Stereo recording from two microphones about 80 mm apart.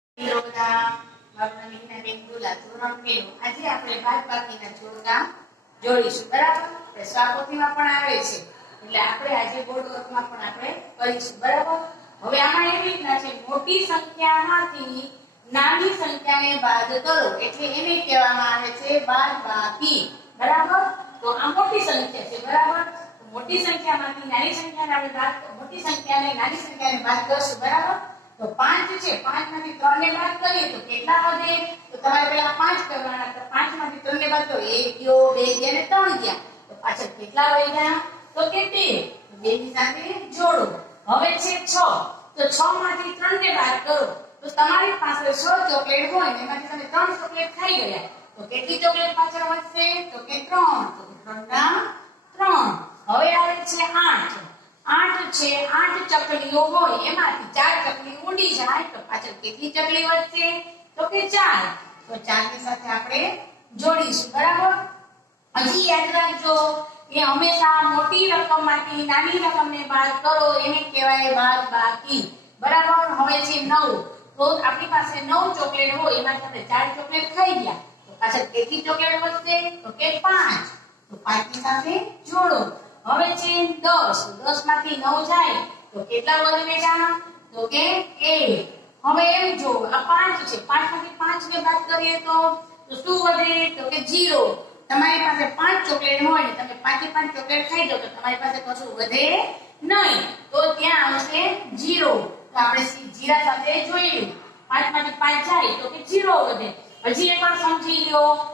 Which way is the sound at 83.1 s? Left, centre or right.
Left.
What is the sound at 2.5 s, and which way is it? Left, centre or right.
A woman's voice, left.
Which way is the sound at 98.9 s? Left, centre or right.
Left.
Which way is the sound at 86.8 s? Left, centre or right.
Left.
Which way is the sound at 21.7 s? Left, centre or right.
Left.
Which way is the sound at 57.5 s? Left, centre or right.
Left.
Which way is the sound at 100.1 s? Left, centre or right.
Left.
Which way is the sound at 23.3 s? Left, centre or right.
Left.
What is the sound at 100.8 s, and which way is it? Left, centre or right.
A woman's voice, left.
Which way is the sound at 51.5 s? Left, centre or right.
Left.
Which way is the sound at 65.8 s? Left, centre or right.
Left.